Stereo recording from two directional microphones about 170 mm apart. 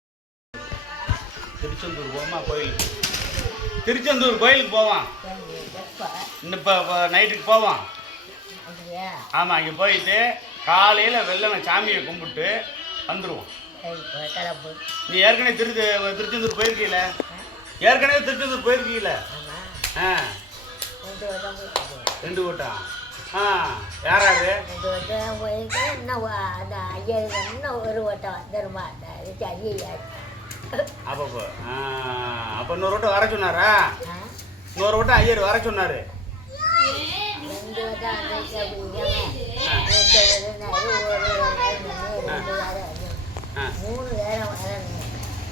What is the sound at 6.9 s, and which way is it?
Speech, 20° right (ahead or behind).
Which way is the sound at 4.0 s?
5° right (ahead or behind).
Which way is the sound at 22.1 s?
30° left (ahead or behind).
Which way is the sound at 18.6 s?
15° right (ahead or behind).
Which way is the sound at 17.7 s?
Centre (ahead or behind).